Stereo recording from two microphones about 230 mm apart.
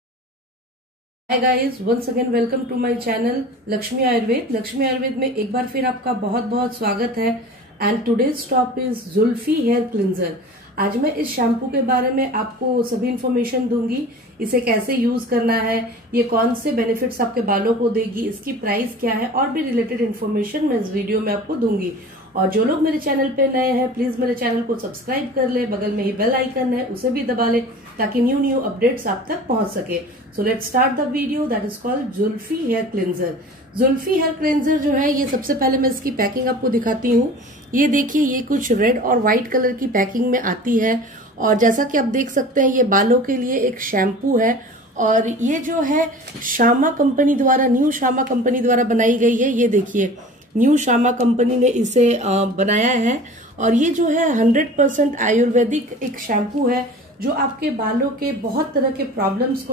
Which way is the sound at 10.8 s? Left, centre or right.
Right.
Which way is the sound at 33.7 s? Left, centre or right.
Right.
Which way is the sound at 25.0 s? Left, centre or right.
Right.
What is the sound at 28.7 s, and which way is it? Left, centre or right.
A woman's voice, right.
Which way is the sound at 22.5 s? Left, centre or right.
Right.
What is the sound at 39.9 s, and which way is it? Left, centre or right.
A woman's voice, right.